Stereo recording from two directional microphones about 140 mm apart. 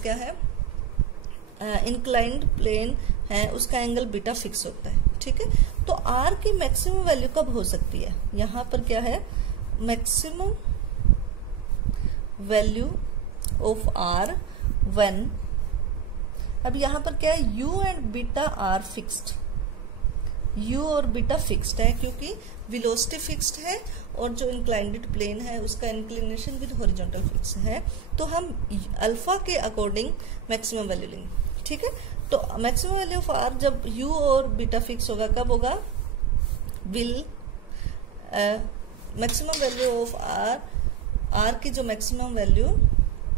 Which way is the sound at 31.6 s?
45° right (ahead or behind).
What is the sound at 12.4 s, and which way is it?
A woman's voice, 40° right (ahead or behind).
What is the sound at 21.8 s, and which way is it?
A woman's voice, 55° right (ahead or behind).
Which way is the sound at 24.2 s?
50° right (ahead or behind).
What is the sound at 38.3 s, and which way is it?
A woman's voice, 50° right (ahead or behind).